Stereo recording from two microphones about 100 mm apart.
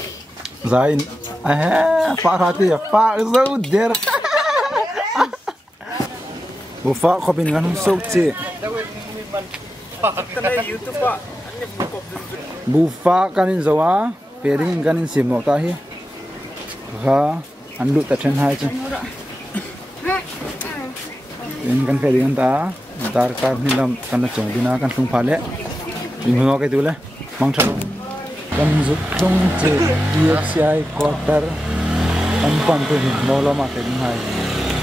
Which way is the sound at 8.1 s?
15° right (ahead or behind).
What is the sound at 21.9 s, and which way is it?
Speech, 15° right (ahead or behind).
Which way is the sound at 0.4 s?
10° right (ahead or behind).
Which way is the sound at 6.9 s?
Centre (ahead or behind).